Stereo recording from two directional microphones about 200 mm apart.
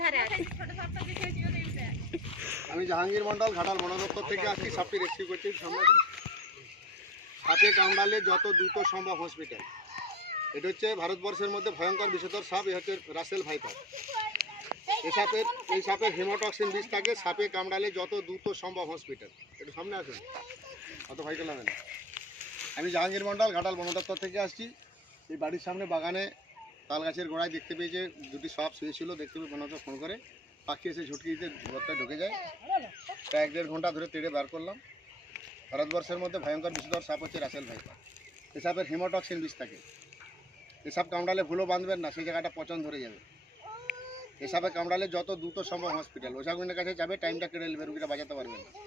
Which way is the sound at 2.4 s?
10° right (ahead or behind).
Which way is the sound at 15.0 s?
10° right (ahead or behind).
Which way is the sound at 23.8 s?
20° left (ahead or behind).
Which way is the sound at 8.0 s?
30° right (ahead or behind).